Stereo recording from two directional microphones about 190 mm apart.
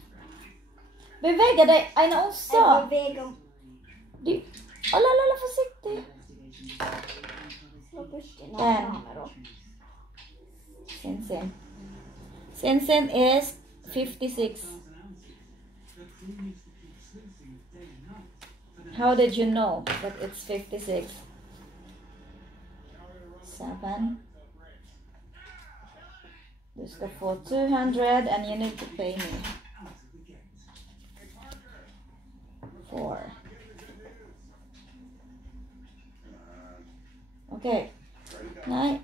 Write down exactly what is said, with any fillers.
Bevega dig. Ay, naunsa. Ay, bevega. Di... Ala, ala, ala, försiktigt. Där. Sen, sen. Sen, sen is fifty-six. How did you know that it's fifty-six? Seven. This is for two hundred and you need to pay me. Four. Okay. Nine.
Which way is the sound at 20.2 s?
25° right (ahead or behind).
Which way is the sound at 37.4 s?
25° right (ahead or behind).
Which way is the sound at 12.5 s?
30° right (ahead or behind).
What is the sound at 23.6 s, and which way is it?
Speech, 20° right (ahead or behind).